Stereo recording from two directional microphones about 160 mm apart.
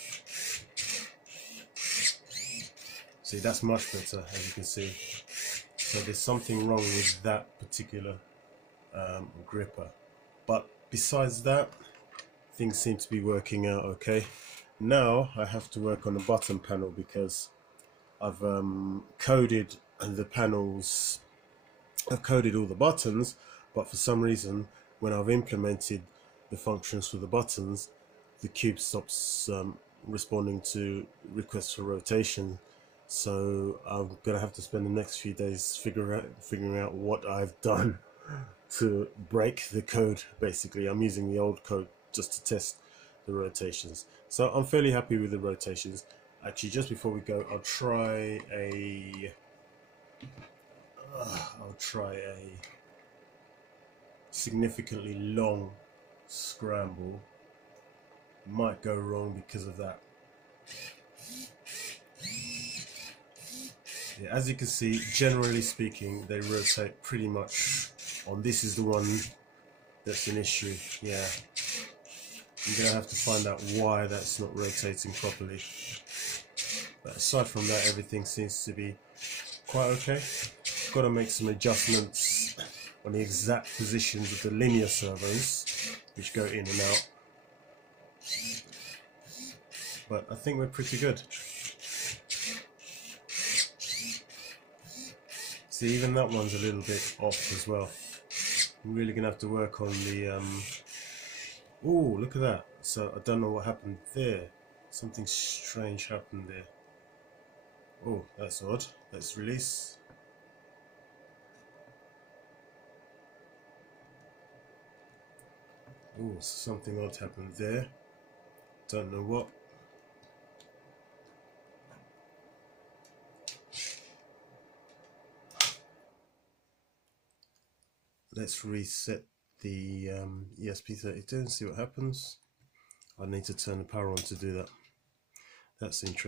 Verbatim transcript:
See, that's much better, as you can see. So there's something wrong with that particular um, gripper. But besides that, things seem to be working out okay. Now I have to work on the button panel because I've um, coded the panels, I've coded all the buttons, but for some reason when I've implemented the functions for the buttons, the cube stops um, responding to requests for rotation. So I'm gonna have to spend the next few days figure out, figuring out what I've done to break the code. Basically, I'm using the old code just to test the rotations. So I'm fairly happy with the rotations. Actually, just before we go, I'll try a. Uh, I'll try a significantly long scramble. Might go wrong because of that. Yeah, as you can see, generally speaking, they rotate pretty much on. This is the one that's an issue. Yeah, I'm gonna have to find out why that's not rotating properly. But aside from that, everything seems to be quite okay. Got to make some adjustments on the exact positions of the linear servos, which go in and out. But I think we're pretty good. See, even that one's a little bit off as well. I'm really gonna have to work on the. Um... Oh, look at that! So I don't know what happened there. Something strange happened there. Oh, that's odd. Let's release. Oh, something odd happened there. Don't know what. Let's reset the um, E S P thirty-two and see what happens. I need to turn the power on to do that. That's interesting.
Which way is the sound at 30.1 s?
40° right (ahead or behind).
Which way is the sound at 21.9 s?
40° right (ahead or behind).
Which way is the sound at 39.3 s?
35° right (ahead or behind).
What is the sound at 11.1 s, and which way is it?
Speech, 90° right.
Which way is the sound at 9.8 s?
75° right (ahead or behind).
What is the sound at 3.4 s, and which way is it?
Speech, 90° right.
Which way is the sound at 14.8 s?
50° right (ahead or behind).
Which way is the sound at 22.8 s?
35° right (ahead or behind).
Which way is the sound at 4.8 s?
10° right (ahead or behind).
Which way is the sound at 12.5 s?
70° right (ahead or behind).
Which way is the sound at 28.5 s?
40° right (ahead or behind).